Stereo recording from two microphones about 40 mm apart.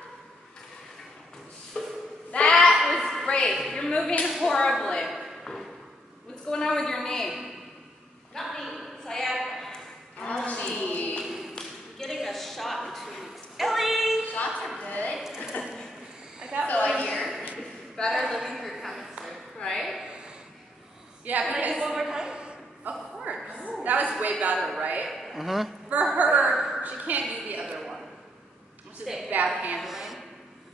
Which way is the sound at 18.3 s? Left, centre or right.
Centre.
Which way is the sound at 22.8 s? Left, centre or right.
Right.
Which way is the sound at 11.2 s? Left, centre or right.
Centre.